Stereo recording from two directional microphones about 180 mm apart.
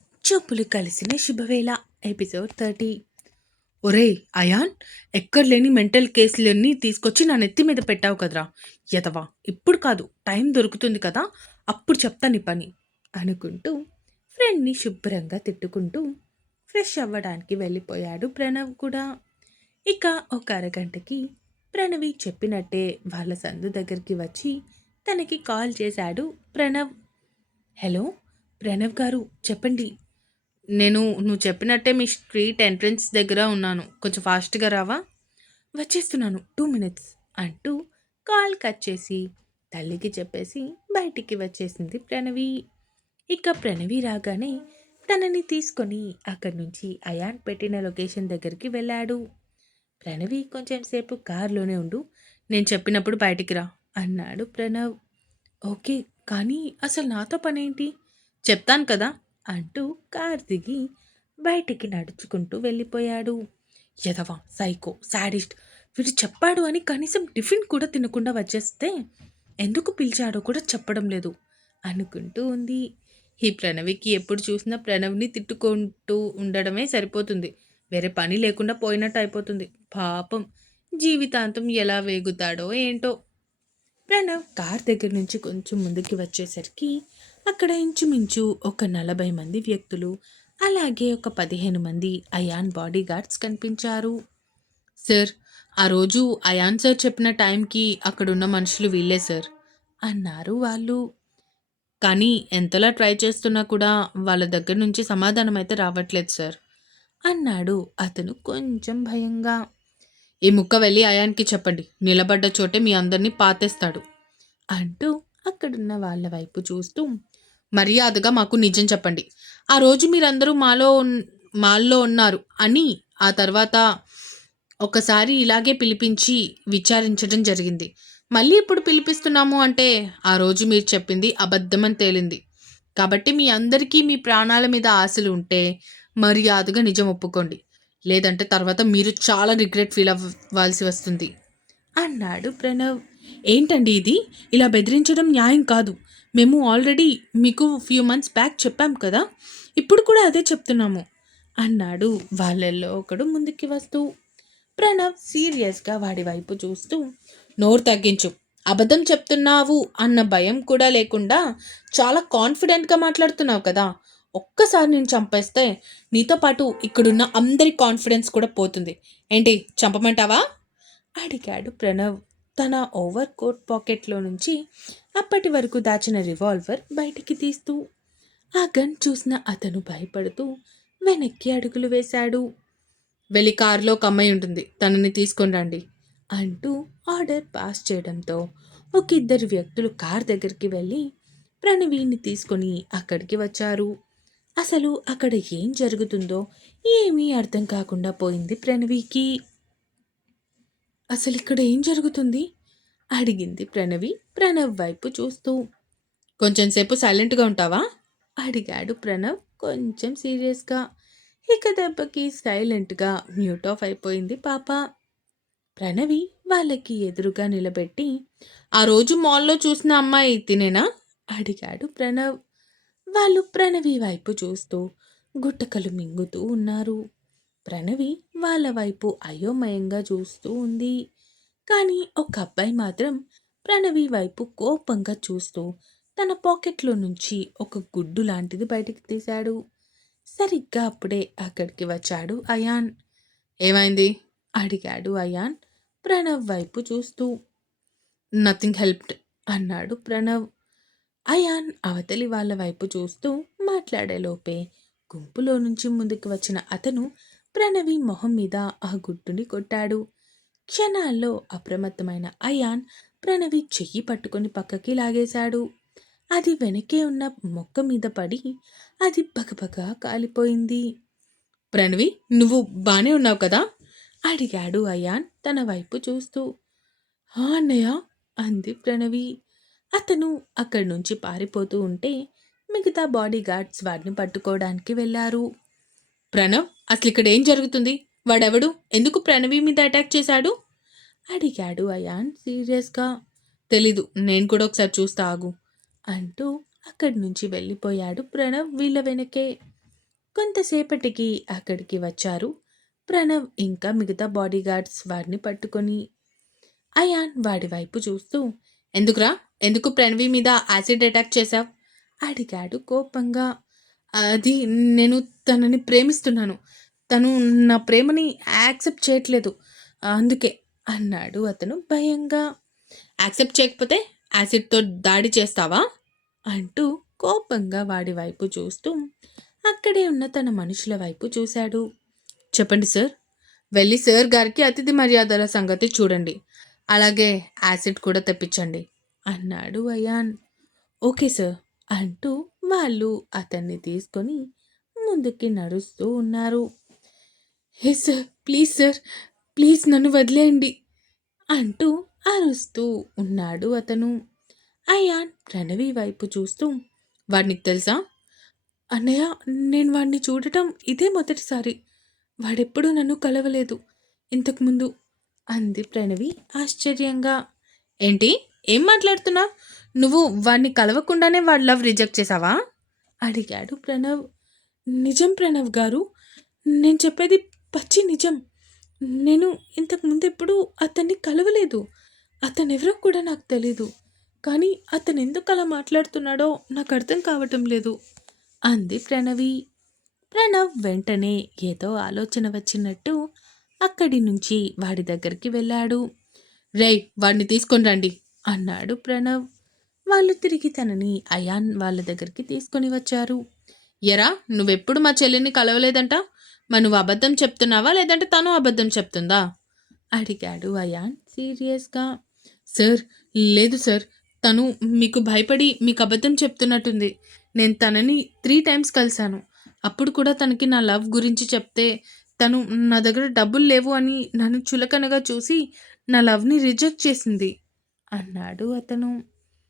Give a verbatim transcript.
చూపులు కలిసిన శుభవేళ ఎపిసోడ్ థర్టీ. ఒరే అయాన్, ఎక్కడ లేని మెంటల్ కేసులన్నీ తీసుకొచ్చి నా నెత్తి మీద పెట్టావు కదరా యదవా. ఇప్పుడు కాదు, టైం దొరుకుతుంది కదా అప్పుడు చెప్తా నీ పని అనుకుంటూ ఫ్రెండ్ని శుభ్రంగా తిట్టుకుంటూ ఫ్రెష్ అవ్వడానికి వెళ్ళిపోయాడు ప్రణవ్ కూడా. ఇక ఒక అరగంటకి ప్రణవి చెప్పినట్టే వాళ్ళ సందు దగ్గరికి వచ్చి తనకి కాల్ చేశాడు ప్రణవ్. హలో ప్రణవ్ గారు, చెప్పండి. నేను నువ్వు చెప్పినట్టే మీ స్ట్రీట్ ఎంట్రన్స్ దగ్గర ఉన్నాను, కొంచెం ఫాస్ట్గా రావా? వచ్చేస్తున్నాను, టూ మినిట్స్ అంటూ కాల్ కట్ చేసి తల్లికి చెప్పేసి బయటికి వచ్చేసింది ప్రణవి. ఇక ప్రణవి రాగానే తనని తీసుకొని అక్కడి నుంచి అయాన్ పెట్టిన లొకేషన్ దగ్గరికి వెళ్ళాడు. ప్రణవి కొంచెం సేపు కారులోనే ఉండు, నేను చెప్పినప్పుడు బయటికి రా అన్నాడు ప్రణవ్. ఓకే, కానీ అసలు నాతో పనేంటి? చెప్తాను కదా అంటూ కార్ దిగి బయటికి నడుచుకుంటూ వెళ్ళిపోయాడు. యదవా, సైకో, సాడిస్ట్, వీడు చెప్పాడు అని కనీసం టిఫిన్ కూడా తినకుండా వచ్చేస్తే ఎందుకు పిలిచాడో కూడా చెప్పడం లేదు అనుకుంటూ ఉంది. ఈ ప్రణవికి ఎప్పుడు చూసినా ప్రణవ్ని తిట్టుకుంటూ ఉండడమే సరిపోతుంది, వేరే పని లేకుండా పోయినట్టు అయిపోతుంది. పాపం జీవితాంతం ఎలా వేగుతాడో ఏంటో. ప్రణవ్ కార్ దగ్గర నుంచి కొంచెం ముందుకి వచ్చేసరికి అక్కడ ఇంచుమించు ఒక నలభై మంది వ్యక్తులు, అలాగే ఒక పదిహేను మంది అయాన్ బాడీ గార్డ్స్ కనిపించారు. సార్, ఆ రోజు అయాన్ సార్ చెప్పిన టైంకి అక్కడున్న మనుషులు వీళ్ళే సార్ అన్నారు వాళ్ళు. కానీ ఎంతలా ట్రై చేస్తున్నా కూడా వాళ్ళ దగ్గర నుంచి సమాధానం అయితే రావట్లేదు సార్ అన్నాడు అతను కొంచెం భయంగా. ఈ ముక్క వెళ్ళి అయాన్కి చెప్పండి, నిలబడ్డ చోటే మీ అందరినీ పాతేస్తాడు అంటూ అక్కడున్న వాళ్ళ వైపు చూస్తూ మర్యాదగా మాకు నిజం చెప్పండి. ఆ రోజు మీరందరూ మాలో మాల్లో ఉన్నారు అని ఆ తర్వాత ఒకసారి ఇలాగే పిలిపించి విచారించడం జరిగింది. మళ్ళీ ఇప్పుడు పిలిపిస్తున్నాము అంటే ఆ రోజు మీరు చెప్పింది అబద్ధమని తేలింది. కాబట్టి మీ అందరికీ మీ ప్రాణాల మీద ఆశలు ఉంటే మర్యాదగా నిజం ఒప్పుకోండి, లేదంటే తర్వాత మీరు చాలా రిగ్రెట్ ఫీల్ అవ్వాల్సి వస్తుంది అన్నాడు ప్రణవ్. ఏంటండి ఇది, ఇలా బెదిరించడం న్యాయం కాదు. మేము ఆల్రెడీ మీకు ఫ్యూ మంత్స్ బ్యాక్ చెప్పాం కదా, ఇప్పుడు కూడా అదే చెప్తున్నాము అన్నాడు వాళ్ళల్లో ఒకడు ముందుకి వస్తూ. ప్రణవ్ సీరియస్గా వాడి వైపు చూస్తూ నోరు తగ్గించు, అబద్ధం చెప్తున్నావు అన్న భయం కూడా లేకుండా చాలా కాన్ఫిడెంట్గా మాట్లాడుతున్నావు కదా, ఒక్కసారి నేను చంపేస్తే నీతో పాటు ఇక్కడున్న అందరి కాన్ఫిడెన్స్ కూడా పోతుంది. ఏంటి, చంపమంటావా అడిగాడు ప్రణవ్. తన ఓవర్ కోట్ పాకెట్లో నుంచి అప్పటి వరకు దాచిన రివాల్వర్ బయటికి తీస్తూ. ఆ గన్ చూసిన అతను భయపడుతూ వెనక్కి అడుగులు వేశాడు. వెళ్ళి కారులో ఒక అమ్మాయి ఉంటుంది, తనని తీసుకొని రండి అంటూ ఆర్డర్ పాస్ చేయడంతో ఒక ఇద్దరు వ్యక్తులు కార్ దగ్గరికి వెళ్ళి ప్రణవిని తీసుకొని అక్కడికి వచ్చారు. అసలు అక్కడ ఏం జరుగుతుందో ఏమీ అర్థం కాకుండా పోయింది ప్రణవికి. అసలు ఇక్కడ ఏం జరుగుతుంది అడిగింది ప్రణవి ప్రణవ్ వైపు చూస్తూ. కొంచెం సేపు సైలెంట్గా ఉంటావా అడిగాడు ప్రణవ్ కొంచెం సీరియస్గా. ఇక దెబ్బకి సైలెంట్గా మ్యూట్ ఆఫ్ అయిపోయింది పాప. ప్రణవి వాళ్ళకి ఎదురుగా నిలబెట్టి, ఆ రోజు మాల్లో చూసిన అమ్మాయి తినేనా అడిగాడు ప్రణవ్. వాళ్ళు ప్రణవి వైపు చూస్తూ గుట్టకలు మింగుతూ ఉన్నారు. ప్రణవి వాళ్ళ వైపు అయోమయంగా చూస్తూ ఉంది. కానీ ఒక అబ్బాయి మాత్రం ప్రణవి వైపు కోపంగా చూస్తూ తన పాకెట్లో నుంచి ఒక గుడ్డు లాంటిది బయటికి తీశాడు. సరిగ్గా అప్పుడే అక్కడికి వచ్చాడు అయాన్. ఏమైంది అడిగాడు అయాన్ ప్రణవ్ వైపు చూస్తూ. నథింగ్ హెల్ప్డ్ అన్నాడు ప్రణవ్. అయాన్ అవతలి వాళ్ళ వైపు చూస్తూ మాట్లాడేలోపే గుంపులో నుంచి ముందుకు వచ్చిన అతను ప్రణవి మొహం మీద ఆ గుడ్డుని కొట్టాడు. క్షణాల్లో అప్రమత్తమైన అయాన్ ప్రణవి చెయ్యి పట్టుకొని పక్కకి లాగేశాడు. అది వెనకే ఉన్న మొక్క మీద పడి అది పగపగా కాలిపోయింది. ప్రణవి, నువ్వు బానే ఉన్నావు కదా అడిగాడు అయాన్ తన వైపు చూస్తూ. హా అన్నయ్య అంది ప్రణవి. అతను అక్కడి నుంచి పారిపోతూ ఉంటే మిగతా బాడీ గార్డ్స్ వాడిని పట్టుకోవడానికి వెళ్ళారు. ప్రణవ్, అసలు ఇక్కడ ఏం జరుగుతుంది? వాడెవడు? ఎందుకు ప్రణవి మీద అటాక్ చేశాడు అడిగాడు అయాన్ సీరియస్గా. తెలీదు, నేను కూడా ఒకసారి చూస్తా ఆగు అంటూ అక్కడి నుంచి వెళ్ళిపోయాడు ప్రణవ్ వీళ్ళ వెనకే. కొంతసేపటికి అక్కడికి వచ్చారు ప్రణవ్ ఇంకా మిగతా బాడీ గార్డ్స్ వాడిని పట్టుకొని. అయాన్ వాడి వైపు చూస్తూ, ఎందుకురా, ఎందుకు ప్రణవి మీద యాసిడ్ అటాక్ చేశావు అడిగాడు కోపంగా. అది నేను తనని ప్రేమిస్తున్నాను, తను నా ప్రేమని యాక్సెప్ట్ చేయట్లేదు అందుకే అన్నాడు అతను భయంగా. యాక్సెప్ట్ చేయకపోతే యాసిడ్తో దాడి చేస్తావా అంటూ కోపంగా వాడి వైపు చూస్తూ అక్కడే ఉన్న తన మనుషుల వైపు చూశాడు. చెప్పండి సార్. వెళ్ళి సార్ గారికి అతిథి మర్యాదల సంగతి చూడండి, అలాగే యాసిడ్ కూడా తెప్పించండి అన్నాడు అయాన్. ఓకే సార్ అంటూ వాళ్ళు అతన్ని తీసుకొని ముందుకి నడుస్తూ ఉన్నారు. Hey sir, please sir, please నన్ను వదిలేయండి అంటూ అరుస్తూ ఉన్నాడు అతను. అయాన్ ప్రణవి వైపు చూస్తూ, వాడిని తెలుసా అన్నయ్య? నేను వాడిని చూడటం ఇదే మొదటిసారి, వాడెప్పుడూ నన్ను కలవలేదు ఇంతకుముందు అంది ప్రణవి ఆశ్చర్యంగా. ఏంటి, ఏం మాట్లాడుతున్నా? నువ్వు వాడిని కలవకుండానే వాడి లవ్ రిజెక్ట్ చేసావా అడిగాడు ప్రణవ్. నిజం ప్రణవ్ గారు, నేను చెప్పేది పచ్చి నిజం. నేను ఇంతకుముందు ఎప్పుడూ అతన్ని కలవలేదు, అతనెవరో కూడా నాకు తెలీదు. కానీ అతను ఎందుకు అలా మాట్లాడుతున్నాడో నాకు అర్థం కావటం లేదు అంది ప్రణవి. ప్రణవ్ వెంటనే ఏదో ఆలోచన వచ్చినట్టు అక్కడి నుంచి వాడి దగ్గరికి వెళ్ళాడు. రేయ్, వాడిని తీసుకొని రండి అన్నాడు ప్రణవ్. వాళ్ళు తిరిగి తనని అయాన్ వాళ్ళ దగ్గరికి తీసుకొని వచ్చారు. ఎరా, నువ్వెప్పుడు మా చెల్లిని కలవలేదంట, మరి నువ్వు అబద్ధం చెప్తున్నావా లేదంటే తను అబద్ధం చెప్తుందా అడిగాడు అయాన్ సీరియస్గా. సార్, లేదు సార్, తను మీకు భయపడి మీకు అబద్ధం చెప్తున్నట్టుంది. నేను తనని త్రీ టైమ్స్ కలిశాను, అప్పుడు కూడా తనకి నా లవ్ గురించి చెప్తే తను నా దగ్గర డబ్బులు లేవు అని నన్ను చులకనగా చూసి నా లవ్ని రిజెక్ట్ చేసింది అన్నాడు అతను.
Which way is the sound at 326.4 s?
35° left (ahead or behind).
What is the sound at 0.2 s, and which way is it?
A woman's voice, centre (ahead or behind).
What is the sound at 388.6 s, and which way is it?
Speech, 30° left (ahead or behind).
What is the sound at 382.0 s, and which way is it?
A woman's voice, 30° left (ahead or behind).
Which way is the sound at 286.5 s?
30° left (ahead or behind).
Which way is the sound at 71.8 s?
5° left (ahead or behind).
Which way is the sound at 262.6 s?
25° left (ahead or behind).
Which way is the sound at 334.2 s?
20° left (ahead or behind).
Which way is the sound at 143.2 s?
30° left (ahead or behind).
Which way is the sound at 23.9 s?
15° left (ahead or behind).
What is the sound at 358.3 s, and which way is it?
Speech, 25° left (ahead or behind).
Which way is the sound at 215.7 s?
25° left (ahead or behind).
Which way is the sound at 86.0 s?
45° left (ahead or behind).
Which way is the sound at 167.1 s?
30° left (ahead or behind).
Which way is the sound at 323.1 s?
35° left (ahead or behind).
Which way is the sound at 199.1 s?
30° left (ahead or behind).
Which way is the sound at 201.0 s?
25° left (ahead or behind).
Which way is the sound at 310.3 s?
25° left (ahead or behind).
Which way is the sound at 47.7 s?
10° left (ahead or behind).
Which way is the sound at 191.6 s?
25° left (ahead or behind).